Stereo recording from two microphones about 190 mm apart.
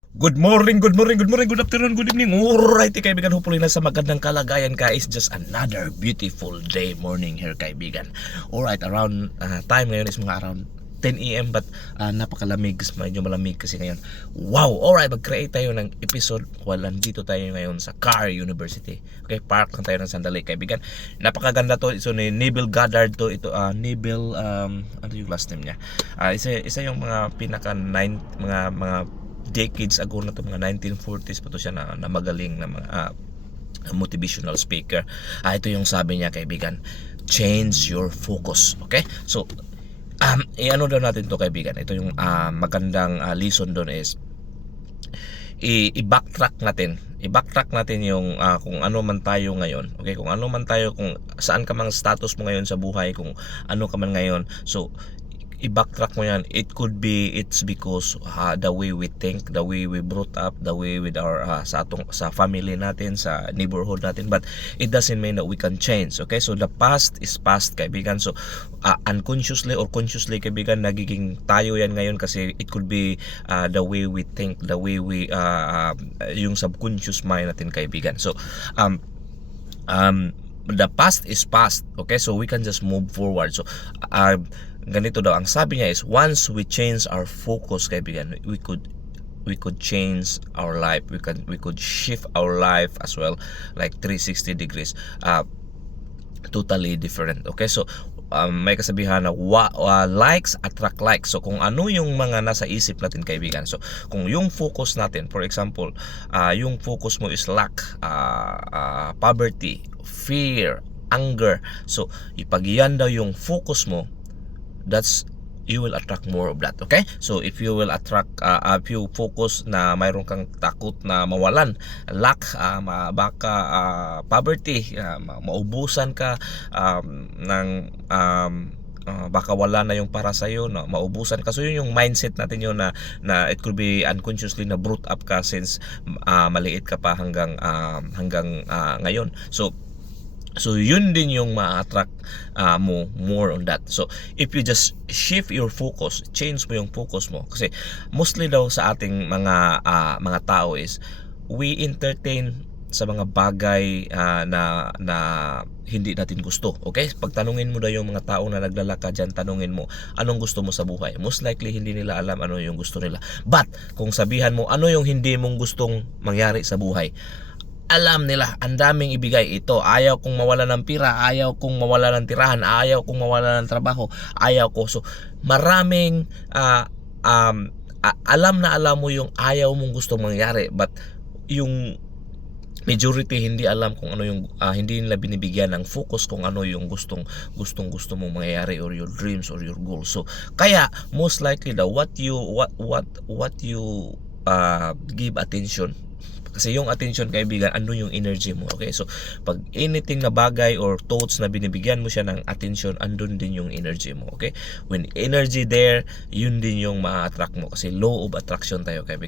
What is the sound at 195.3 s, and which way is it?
Speech, centre (ahead or behind).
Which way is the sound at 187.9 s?
5° right (ahead or behind).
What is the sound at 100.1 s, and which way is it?
Speech, centre (ahead or behind).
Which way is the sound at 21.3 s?
Centre (ahead or behind).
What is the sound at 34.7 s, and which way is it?
Speech, centre (ahead or behind).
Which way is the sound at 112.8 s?
Centre (ahead or behind).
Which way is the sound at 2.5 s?
Centre (ahead or behind).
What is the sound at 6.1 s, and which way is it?
Speech, 5° right (ahead or behind).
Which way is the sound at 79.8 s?
5° right (ahead or behind).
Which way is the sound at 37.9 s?
15° left (ahead or behind).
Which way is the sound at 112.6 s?
20° left (ahead or behind).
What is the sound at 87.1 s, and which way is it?
Speech, 15° left (ahead or behind).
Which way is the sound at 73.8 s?
Centre (ahead or behind).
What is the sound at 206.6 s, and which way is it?
Speech, centre (ahead or behind).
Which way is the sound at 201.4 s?
Centre (ahead or behind).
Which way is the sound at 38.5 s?
Centre (ahead or behind).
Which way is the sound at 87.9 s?
Centre (ahead or behind).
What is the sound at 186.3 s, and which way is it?
Speech, 15° left (ahead or behind).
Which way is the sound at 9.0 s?
Centre (ahead or behind).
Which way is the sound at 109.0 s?
Centre (ahead or behind).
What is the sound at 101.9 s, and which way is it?
Speech, 5° right (ahead or behind).